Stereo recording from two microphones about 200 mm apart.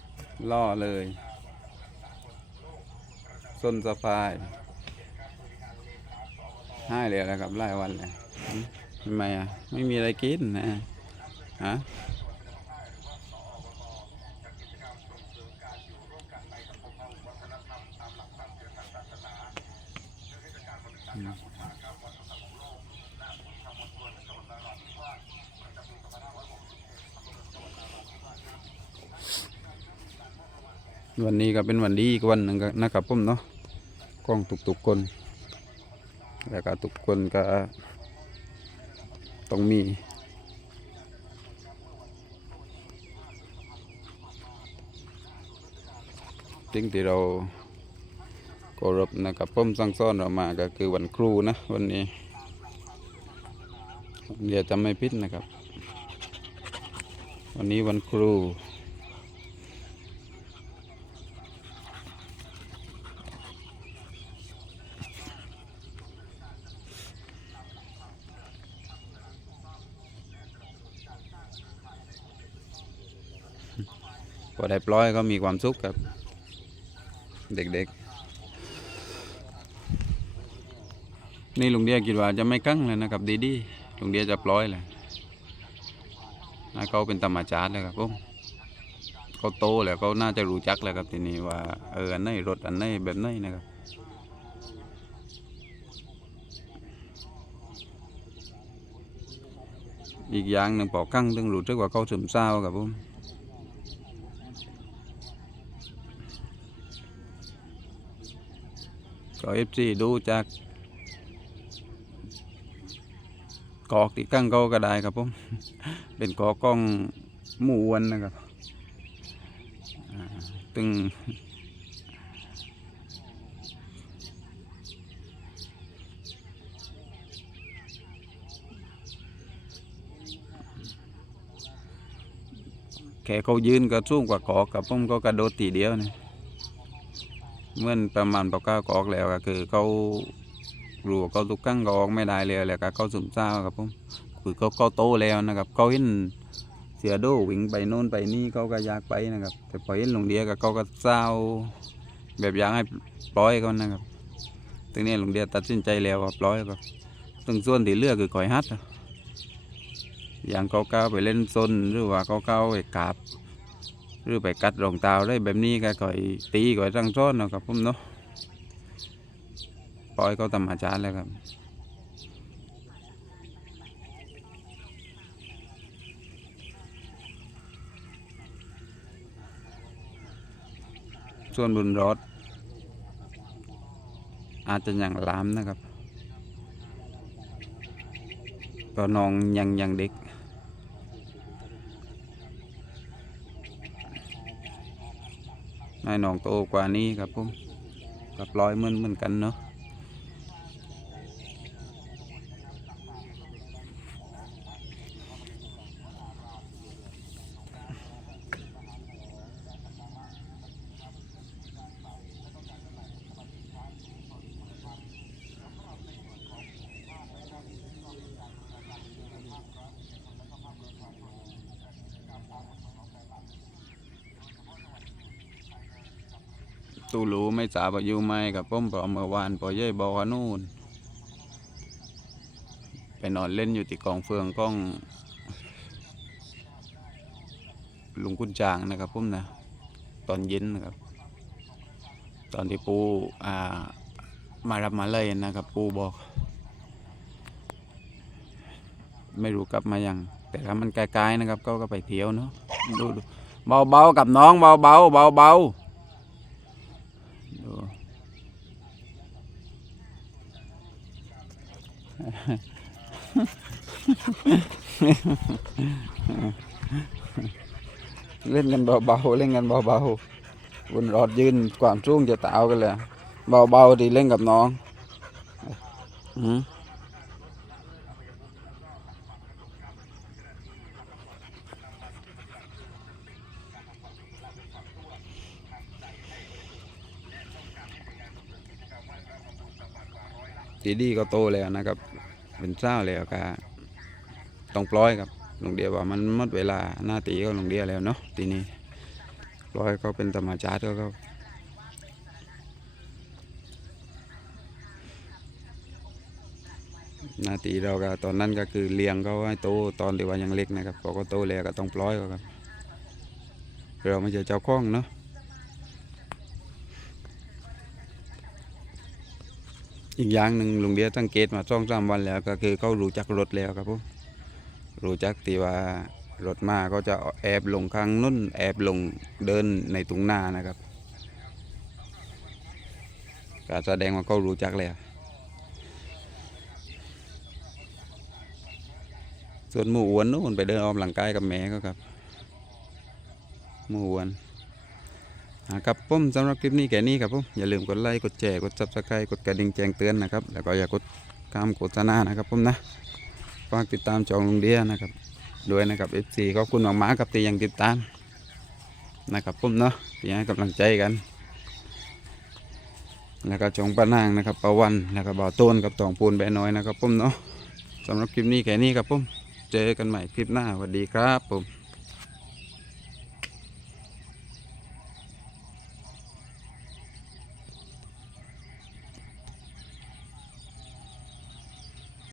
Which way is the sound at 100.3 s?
5° left (ahead or behind).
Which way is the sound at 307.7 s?
Centre (ahead or behind).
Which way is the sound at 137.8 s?
Centre (ahead or behind).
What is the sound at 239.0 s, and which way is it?
Speech, 5° left (ahead or behind).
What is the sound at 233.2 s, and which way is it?
Speech, centre (ahead or behind).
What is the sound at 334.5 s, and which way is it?
Speech, centre (ahead or behind).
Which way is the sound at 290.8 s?
Centre (ahead or behind).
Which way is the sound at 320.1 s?
5° right (ahead or behind).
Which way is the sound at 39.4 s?
15° left (ahead or behind).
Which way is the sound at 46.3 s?
Centre (ahead or behind).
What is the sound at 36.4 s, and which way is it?
Speech, 15° left (ahead or behind).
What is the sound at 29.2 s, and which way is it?
Chicken, 20° left (ahead or behind).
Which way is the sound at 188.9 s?
5° left (ahead or behind).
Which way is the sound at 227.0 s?
5° left (ahead or behind).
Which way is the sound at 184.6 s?
5° left (ahead or behind).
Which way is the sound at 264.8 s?
10° left (ahead or behind).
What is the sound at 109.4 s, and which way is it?
Speech, centre (ahead or behind).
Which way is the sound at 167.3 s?
5° left (ahead or behind).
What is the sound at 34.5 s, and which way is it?
Speech, 25° left (ahead or behind).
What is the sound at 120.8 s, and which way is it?
Speech, 5° left (ahead or behind).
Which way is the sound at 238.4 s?
5° left (ahead or behind).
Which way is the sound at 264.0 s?
30° left (ahead or behind).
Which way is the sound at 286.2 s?
Centre (ahead or behind).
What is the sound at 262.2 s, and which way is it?
Dog, 5° right (ahead or behind).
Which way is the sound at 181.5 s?
Centre (ahead or behind).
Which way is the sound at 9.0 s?
5° right (ahead or behind).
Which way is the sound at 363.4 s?
5° right (ahead or behind).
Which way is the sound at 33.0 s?
10° left (ahead or behind).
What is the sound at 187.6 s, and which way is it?
Frog, 60° left (ahead or behind).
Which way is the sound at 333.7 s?
Centre (ahead or behind).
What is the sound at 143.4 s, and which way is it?
Speech, centre (ahead or behind).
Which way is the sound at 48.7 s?
5° right (ahead or behind).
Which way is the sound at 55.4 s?
40° right (ahead or behind).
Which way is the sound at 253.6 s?
Centre (ahead or behind).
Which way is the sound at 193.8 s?
55° left (ahead or behind).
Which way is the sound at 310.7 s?
Centre (ahead or behind).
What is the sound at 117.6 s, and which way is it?
Speech, 15° right (ahead or behind).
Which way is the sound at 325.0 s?
Centre (ahead or behind).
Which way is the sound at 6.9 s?
5° right (ahead or behind).